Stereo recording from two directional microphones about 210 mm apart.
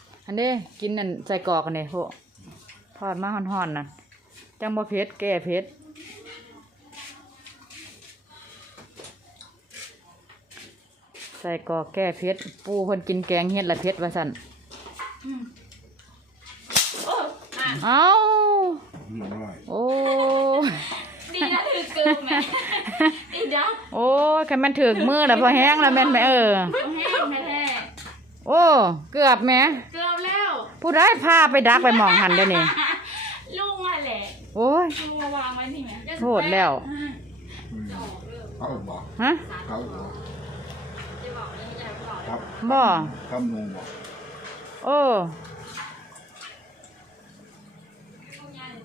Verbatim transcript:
อันนี้กินนั่นใส่กรอกกันเนี่ยพวกทอดมาห่อนๆน่ะจังบ่เผ็ดแก่เผ็ดใส่กรอกแก่เผ็ดปูคนกินแกงเฮ็ดละเผ็ดว่าสั่นเอาโอ้ดีนะถือเกลือแม่อีจ้ะโอ้แค่มันถือมือแล้วพอแห้งแล้วแม่นไหมเออแห้งแท้โอ้เกือบแม่เกือบแล้วผู้ได้พาไปดักไปมองหันได้นี่ลุงมาแหละโอ้ยลุงมาวางไว้นี่แม่โหดแล้วเขาบอกฮะเขาบอกบ่คำนงบอกโอ้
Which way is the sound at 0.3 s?
20° right (ahead or behind).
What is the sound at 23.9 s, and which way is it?
A woman's voice, 10° right (ahead or behind).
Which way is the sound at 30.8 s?
15° right (ahead or behind).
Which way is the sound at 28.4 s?
15° right (ahead or behind).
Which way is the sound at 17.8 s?
20° right (ahead or behind).